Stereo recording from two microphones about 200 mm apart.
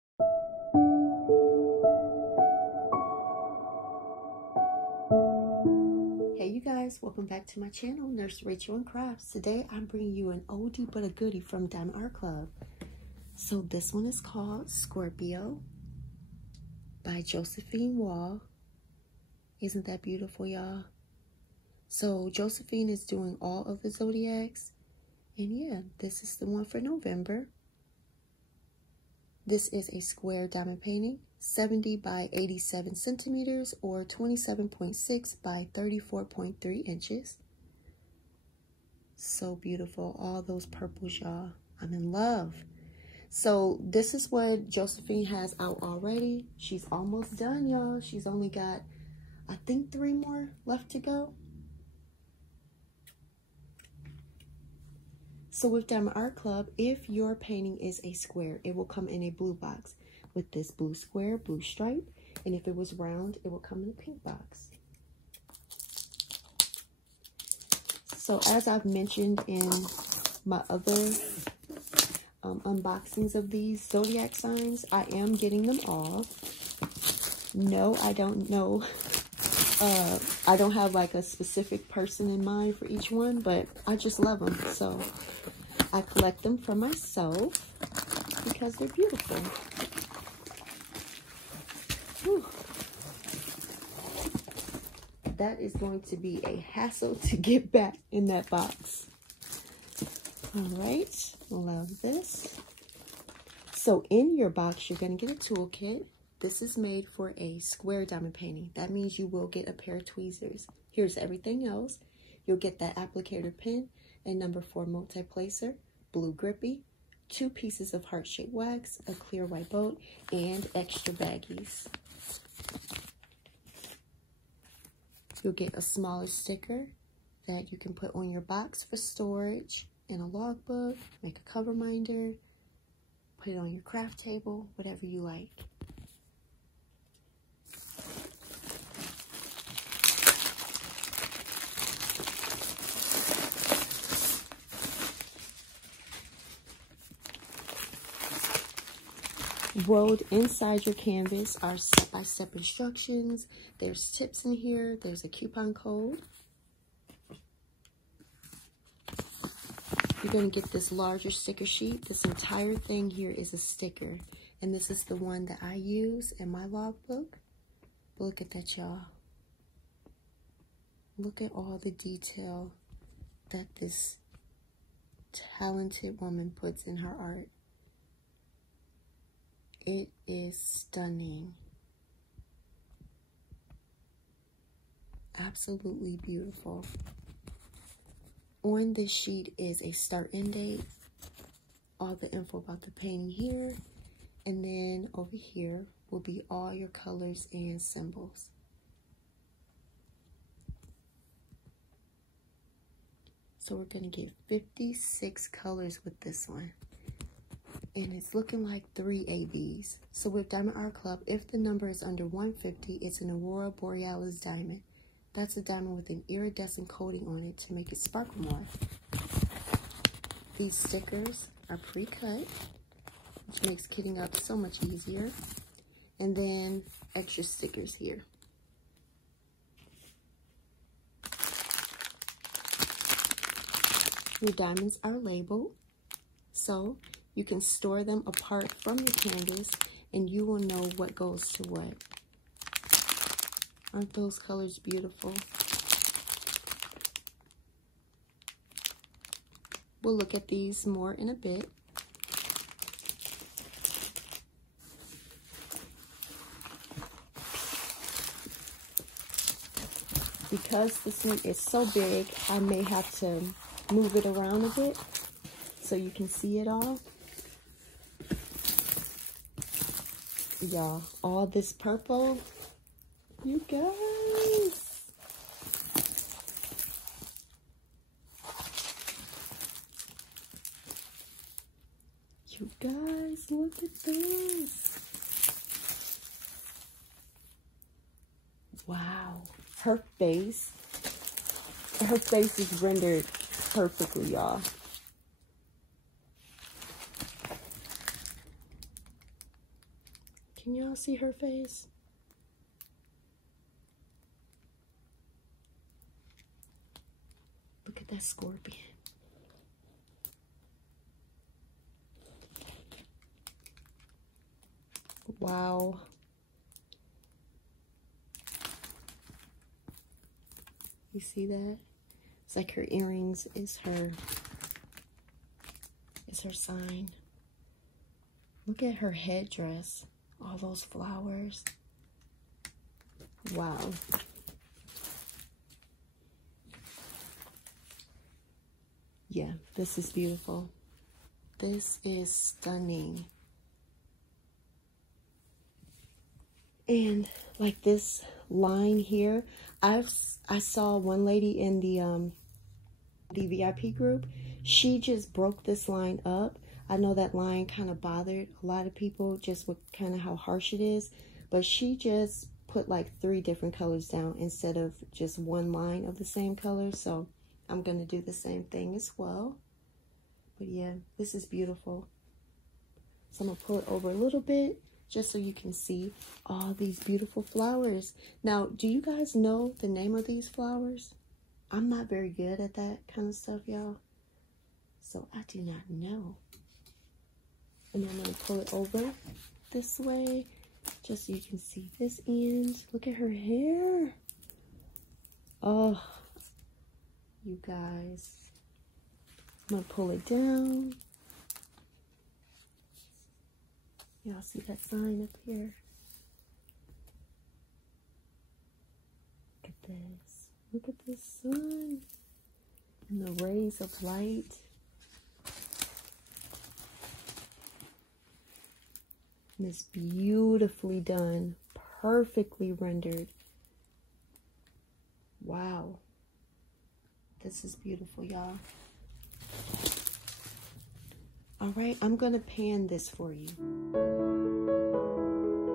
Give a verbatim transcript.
Hey you guys, welcome back to my channel, Nurse Rachel and Crafts. Today I'm bringing you an oldie but a goodie from Diamond Art Club. So this one is called Scorpio by Josephine Wall. Isn't that beautiful, y'all? So Josephine is doing all of the zodiacs, and yeah, this is the one for November. This is a square diamond painting, seventy by eighty-seven centimeters or twenty-seven point six by thirty-four point three inches. So beautiful, all those purples, y'all. I'm in love. So this is what Josephine has out already. She's almost done, y'all. She's only got, I think, three more left to go. So with Diamond Art Club, if your painting is a square, it will come in a blue box with this blue square, blue stripe. And if it was round, it will come in a pink box. So as I've mentioned in my other um, unboxings of these zodiac signs, I am getting them all. No, I don't know. Uh, I don't have like a specific person in mind for each one, but I just love them. So I collect them for myself because they're beautiful. Whew. That is going to be a hassle to get back in that box. All right, love this. So in your box, you're going to get a toolkit. This is made for a square diamond painting. That means you will get a pair of tweezers. Here's everything else. You'll get that applicator pen, a number four multi-placer, blue grippy, two pieces of heart-shaped wax, a clear white boat, and extra baggies. You'll get a smaller sticker that you can put on your box for storage, and a logbook, make a cover minder, put it on your craft table, whatever you like. Rolled inside your canvas are step-by-step instructions. There's tips in here. There's a coupon code. You're going to get this larger sticker sheet. This entire thing here is a sticker. And this is the one that I use in my logbook. Look at that, y'all. Look at all the detail that this talented woman puts in her art. It is stunning. Absolutely beautiful. On this sheet is a start-end date, all the info about the painting here, and then over here will be all your colors and symbols. So we're going to get fifty-six colors with this one. And it's looking like three A Bs. So with Diamond Art Club, if the number is under one fifty, it's an Aurora Borealis diamond. That's a diamond with an iridescent coating on it to make it sparkle more. These stickers are pre-cut, which makes kitting up so much easier. And then extra stickers here. Your diamonds are labeled, so you can store them apart from your canvas and you will know what goes to what. Aren't those colors beautiful? We'll look at these more in a bit. Because this one is so big, I may have to move it around a bit so you can see it all. Y'all, all this purple, you guys. You guys, look at this. Wow. Her face, her face is rendered perfectly, y'all. Can y'all see her face? Look at that scorpion. Wow. You see that? It's like her earrings is her, is her sign. Look at her headdress. All those flowers. Wow. Yeah, this is beautiful. This is stunning. And like this line here, I've I saw one lady in the um the V I P group. She just broke this line up. I know that line kind of bothered a lot of people just with kind of how harsh it is, but she just put like three different colors down instead of just one line of the same color. So I'm going to do the same thing as well. But yeah, this is beautiful. So I'm going to pull it over a little bit just so you can see all these beautiful flowers. Now, do you guys know the name of these flowers? I'm not very good at that kind of stuff, y'all. So I do not know. And I'm going to pull it over this way just so you can see this end. Look at her hair. Oh, you guys. I'm going to pull it down. Y'all see that sign up here? Look at this. Look at the sun and the rays of light. And it's beautifully done, perfectly rendered. Wow. This is beautiful, y'all. All right, I'm going to pan this for you.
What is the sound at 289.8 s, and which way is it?
A woman's voice, 35° left (ahead or behind).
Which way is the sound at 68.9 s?
35° left (ahead or behind).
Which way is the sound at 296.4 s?
Centre (ahead or behind).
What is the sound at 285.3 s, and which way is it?
Crumpling, centre (ahead or behind).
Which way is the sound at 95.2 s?
45° left (ahead or behind).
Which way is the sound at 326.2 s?
30° left (ahead or behind).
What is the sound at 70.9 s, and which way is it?
Tearing, centre (ahead or behind).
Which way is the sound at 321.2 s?
35° left (ahead or behind).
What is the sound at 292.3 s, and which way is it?
Speech, 25° left (ahead or behind).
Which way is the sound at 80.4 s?
25° left (ahead or behind).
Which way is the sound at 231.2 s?
15° left (ahead or behind).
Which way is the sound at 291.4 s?
15° right (ahead or behind).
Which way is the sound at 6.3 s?
40° left (ahead or behind).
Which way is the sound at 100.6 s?
30° left (ahead or behind).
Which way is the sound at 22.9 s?
20° left (ahead or behind).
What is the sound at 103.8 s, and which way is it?
Speech, 35° left (ahead or behind).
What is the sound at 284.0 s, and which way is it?
Speech, 10° left (ahead or behind).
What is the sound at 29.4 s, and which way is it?
Speech, 20° left (ahead or behind).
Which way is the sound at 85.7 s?
25° left (ahead or behind).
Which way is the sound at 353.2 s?
35° left (ahead or behind).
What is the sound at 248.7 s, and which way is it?
Crumpling, 30° left (ahead or behind).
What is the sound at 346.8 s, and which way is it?
Speech, 40° left (ahead or behind).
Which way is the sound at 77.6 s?
30° left (ahead or behind).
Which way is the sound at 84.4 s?
10° left (ahead or behind).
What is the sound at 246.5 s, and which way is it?
Crumpling, 15° left (ahead or behind).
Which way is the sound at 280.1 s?
Centre (ahead or behind).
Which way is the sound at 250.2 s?
25° left (ahead or behind).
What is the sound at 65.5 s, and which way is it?
Tearing, 25° left (ahead or behind).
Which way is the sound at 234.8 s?
25° left (ahead or behind).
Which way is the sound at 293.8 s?
25° left (ahead or behind).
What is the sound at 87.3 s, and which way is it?
Crumpling, 20° left (ahead or behind).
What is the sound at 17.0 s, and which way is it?
Speech, 20° left (ahead or behind).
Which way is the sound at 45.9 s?
30° left (ahead or behind).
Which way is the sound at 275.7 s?
10° left (ahead or behind).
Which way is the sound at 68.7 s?
35° left (ahead or behind).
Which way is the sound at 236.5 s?
25° left (ahead or behind).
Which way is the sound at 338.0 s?
30° left (ahead or behind).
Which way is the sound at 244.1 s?
25° left (ahead or behind).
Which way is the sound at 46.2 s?
35° left (ahead or behind).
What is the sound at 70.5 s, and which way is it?
Speech, 35° left (ahead or behind).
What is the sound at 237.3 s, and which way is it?
Speech, 25° left (ahead or behind).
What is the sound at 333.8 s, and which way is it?
Speech, 10° left (ahead or behind).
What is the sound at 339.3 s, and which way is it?
A woman's voice, 35° left (ahead or behind).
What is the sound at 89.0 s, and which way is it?
Speech, centre (ahead or behind).